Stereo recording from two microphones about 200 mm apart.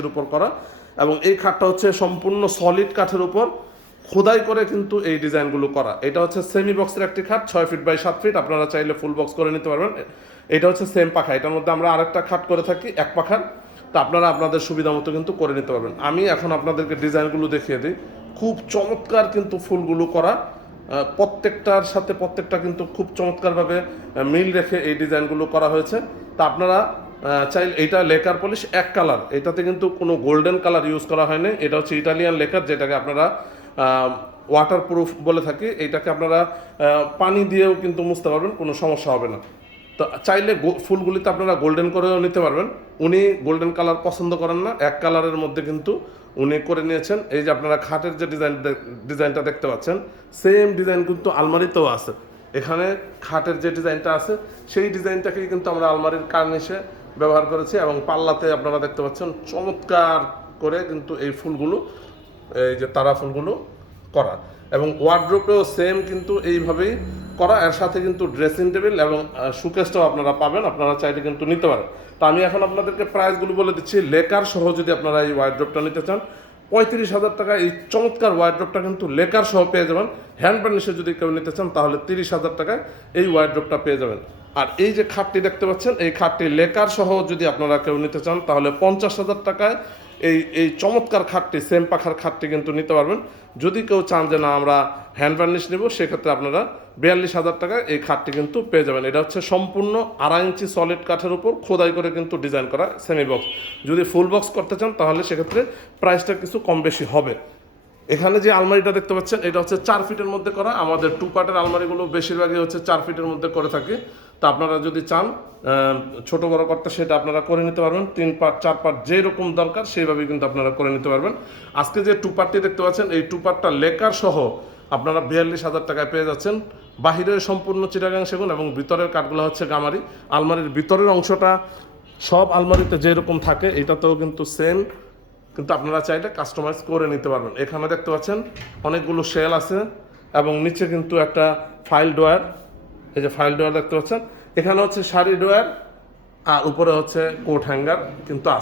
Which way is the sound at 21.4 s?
5° left (ahead or behind).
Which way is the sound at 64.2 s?
Centre (ahead or behind).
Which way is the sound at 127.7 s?
5° left (ahead or behind).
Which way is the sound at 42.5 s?
Centre (ahead or behind).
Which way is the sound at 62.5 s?
Centre (ahead or behind).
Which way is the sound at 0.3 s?
10° left (ahead or behind).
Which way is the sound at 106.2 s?
10° left (ahead or behind).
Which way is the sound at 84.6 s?
5° left (ahead or behind).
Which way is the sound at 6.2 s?
20° left (ahead or behind).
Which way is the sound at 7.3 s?
5° left (ahead or behind).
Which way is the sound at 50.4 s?
10° left (ahead or behind).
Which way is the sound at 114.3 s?
5° left (ahead or behind).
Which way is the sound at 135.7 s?
Centre (ahead or behind).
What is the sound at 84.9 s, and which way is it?
Speech, centre (ahead or behind).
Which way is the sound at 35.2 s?
Centre (ahead or behind).